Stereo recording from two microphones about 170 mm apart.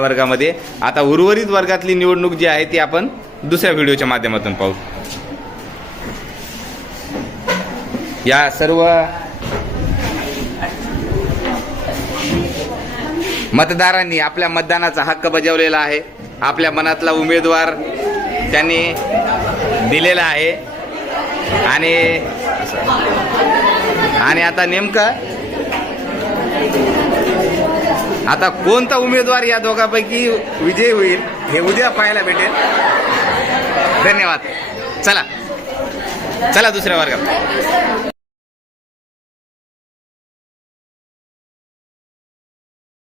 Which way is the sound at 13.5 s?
10° left (ahead or behind).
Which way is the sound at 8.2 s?
Centre (ahead or behind).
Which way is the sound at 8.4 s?
20° right (ahead or behind).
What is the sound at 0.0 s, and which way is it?
A man's voice, 5° left (ahead or behind).